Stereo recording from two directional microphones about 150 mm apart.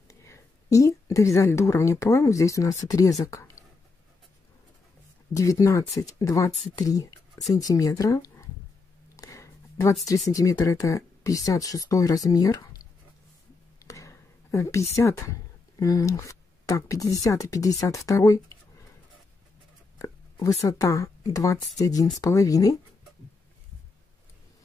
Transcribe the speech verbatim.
И довязали до уровня пройму. Здесь у нас отрезок девятнадцать двадцать три сантиметра. двадцать три сантиметра это пятьдесят шестой размер. пятьдесят, так, пятьдесят и пятьдесят второй. Высота двадцать один с половиной.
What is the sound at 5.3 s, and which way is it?
Speech, 20° left (ahead or behind).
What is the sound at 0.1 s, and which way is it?
A woman's voice, 20° left (ahead or behind).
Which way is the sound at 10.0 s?
20° left (ahead or behind).